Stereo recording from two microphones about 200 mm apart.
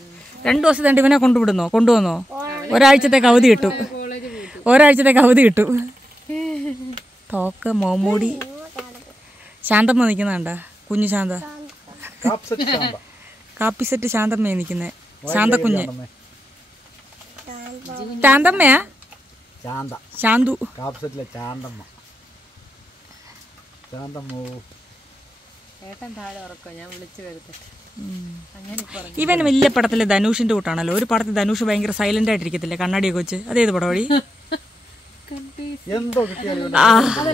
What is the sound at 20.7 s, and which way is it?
Speech, 15° left (ahead or behind).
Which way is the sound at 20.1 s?
10° right (ahead or behind).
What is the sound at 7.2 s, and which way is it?
Speech, 10° right (ahead or behind).